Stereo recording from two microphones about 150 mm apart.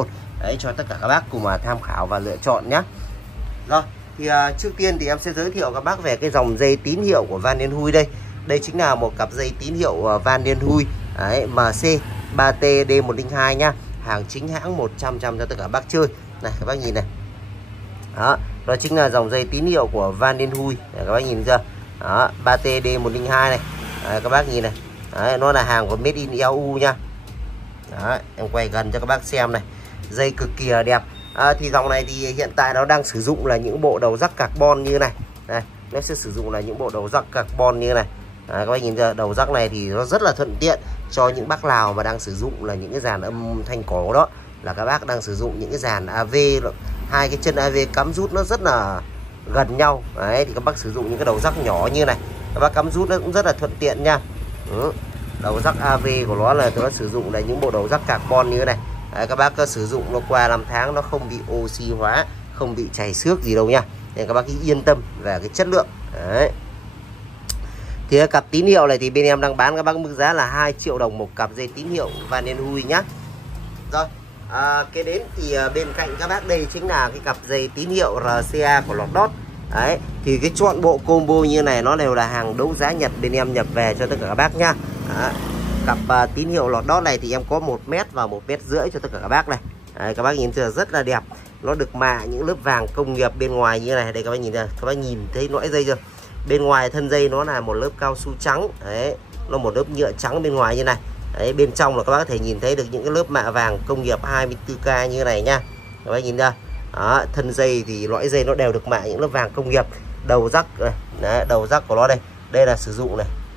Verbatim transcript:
Đấy, cho tất cả các bác cùng mà tham khảo và lựa chọn nhé. Rồi, thì uh, trước tiên thì em sẽ giới thiệu các bác về cái dòng dây tín hiệu của Van Den Huy đây. Đây chính là một cặp dây tín hiệu uh, Van Den Huy đấy, M C ba T D một không hai nhá. Hàng chính hãng một trăm phần trăm cho tất cả bác chơi. Này các bác nhìn này. Đó, đó chính là dòng dây tín hiệu của Van Den Huy. Đấy, các bác nhìn chưa? Đó, ba T D một không hai này. Đấy, các bác nhìn này. Đấy, nó là hàng của Made in e u nha. Đấy, em quay gần cho các bác xem này. Dây cực kỳ là đẹp. À, thì dòng này thì hiện tại nó đang sử dụng là những bộ đầu rắc carbon như này. Đây, nó sẽ sử dụng là những bộ đầu rắc carbon như này. Đấy, các bác nhìn chưa? Đầu rắc này thì nó rất là thuận tiện cho những bác Lào mà đang sử dụng là những cái dàn âm thanh cổ đó, là các bác đang sử dụng những cái dàn a vê, hai cái chân a vê cắm rút nó rất là gần nhau. Đấy, thì các bác sử dụng những cái đầu rắc nhỏ như này, các bác cắm rút nó cũng rất là thuận tiện nha. Ừ. Đầu rắc a vê của nó là nó sử dụng là những bộ đầu rắc carbon như thế này. Đấy, các bác có sử dụng nó qua năm tháng nó không bị oxy hóa, không bị chảy xước gì đâu nha. Nên các bác cứ yên tâm về cái chất lượng. Đấy. Thì cặp tín hiệu này thì bên em đang bán các bác mức giá là hai triệu đồng một cặp dây tín hiệu Van Den Huy nhá. Rồi, à, kế đến thì bên cạnh các bác đây chính là cái cặp dây tín hiệu rờ xê a của Lọt Đót. Đấy, thì cái chọn bộ combo như này nó đều là hàng đấu giá Nhật bên em nhập về cho tất cả các bác nhá. Đó. Cặp uh, tín hiệu Lọt Đót này thì em có một mét và một mét rưỡi cho tất cả các bác này. Đấy, các bác nhìn chưa, rất là đẹp. Nó được mạ những lớp vàng công nghiệp bên ngoài như này. Đây các bác nhìn chưa, các bác nhìn thấy lõi dây chưa? Bên ngoài thân dây nó là một lớp cao su trắng. Đấy, nó một lớp nhựa trắng bên ngoài như này. Đấy, bên trong là các bác có thể nhìn thấy được những cái lớp mạ vàng công nghiệp hai mươi tư K như này nha. Các bác nhìn ra. Đó, thân dây thì lõi dây nó đều được mạ những lớp vàng công nghiệp. Đầu rắc này, đấy, đầu rắc của nó đây. Đây là sử dụng này.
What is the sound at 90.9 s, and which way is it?
A man's voice, 5° left (ahead or behind).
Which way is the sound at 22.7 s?
10° left (ahead or behind).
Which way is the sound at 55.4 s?
20° left (ahead or behind).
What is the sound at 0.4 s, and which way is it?
Speech, 35° left (ahead or behind).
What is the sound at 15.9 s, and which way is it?
Speech, 20° left (ahead or behind).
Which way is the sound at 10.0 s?
20° left (ahead or behind).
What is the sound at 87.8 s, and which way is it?
Speech, 5° left (ahead or behind).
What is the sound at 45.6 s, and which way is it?
Speech, 20° left (ahead or behind).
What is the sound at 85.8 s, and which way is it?
Speech, 5° left (ahead or behind).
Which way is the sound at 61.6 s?
30° left (ahead or behind).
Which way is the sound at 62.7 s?
10° left (ahead or behind).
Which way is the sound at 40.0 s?
25° left (ahead or behind).